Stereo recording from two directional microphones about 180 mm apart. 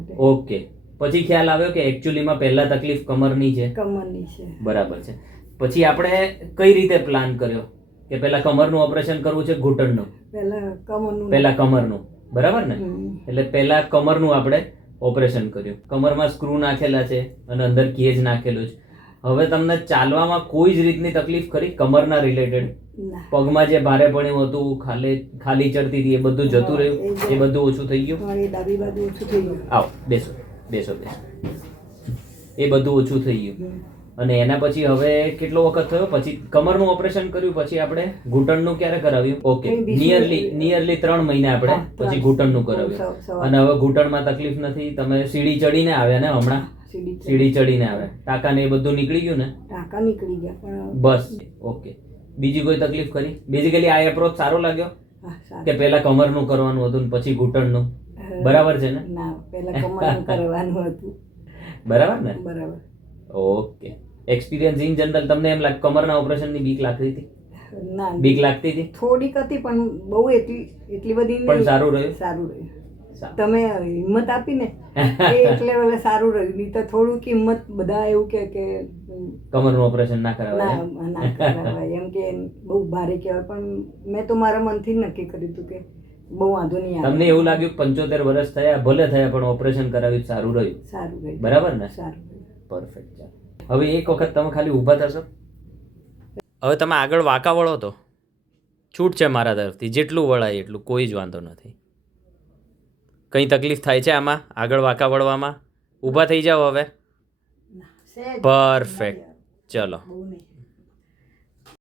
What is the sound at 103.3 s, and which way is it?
Speech, centre (ahead or behind).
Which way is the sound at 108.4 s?
Centre (ahead or behind).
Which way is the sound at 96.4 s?
5° right (ahead or behind).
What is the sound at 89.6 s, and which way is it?
Speech, 20° right (ahead or behind).